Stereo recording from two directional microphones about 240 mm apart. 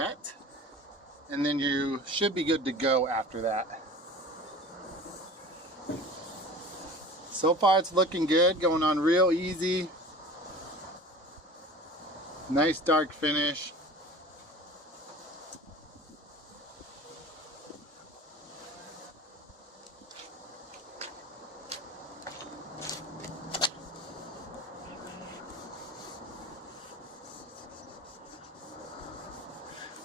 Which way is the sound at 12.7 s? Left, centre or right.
Centre.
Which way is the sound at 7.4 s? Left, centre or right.
Centre.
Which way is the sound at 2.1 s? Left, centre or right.
Right.